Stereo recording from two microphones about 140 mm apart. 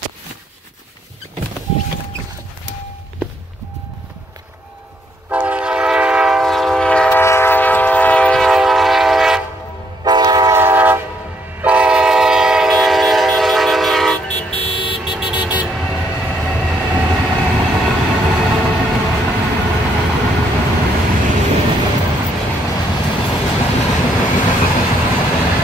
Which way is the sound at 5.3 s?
10° right (ahead or behind).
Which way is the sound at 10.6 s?
15° right (ahead or behind).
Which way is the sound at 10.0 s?
30° right (ahead or behind).